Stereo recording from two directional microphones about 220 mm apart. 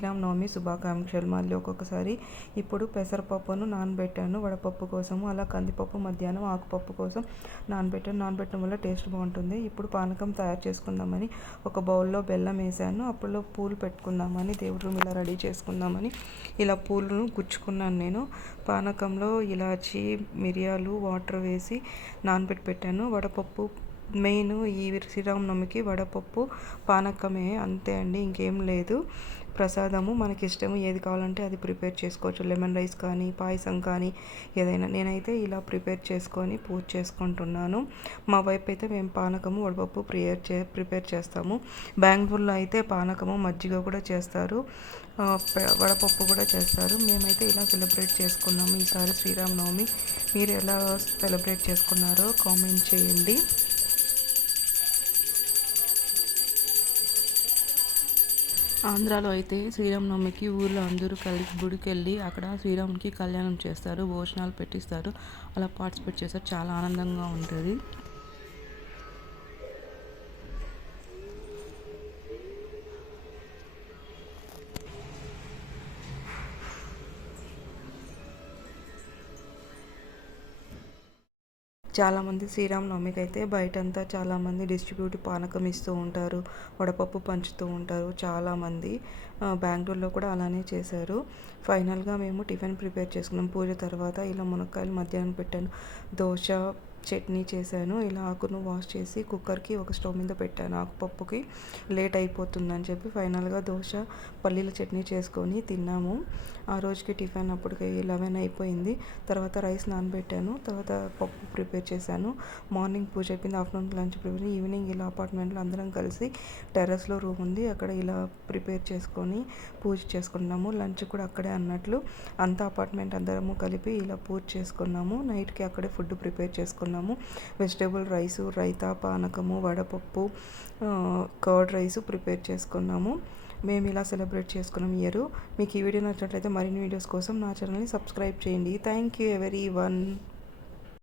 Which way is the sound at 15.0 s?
15° left (ahead or behind).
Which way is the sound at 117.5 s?
15° left (ahead or behind).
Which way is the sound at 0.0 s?
10° left (ahead or behind).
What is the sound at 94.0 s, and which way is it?
Speech, 20° left (ahead or behind).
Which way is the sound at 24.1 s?
15° left (ahead or behind).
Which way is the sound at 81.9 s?
20° left (ahead or behind).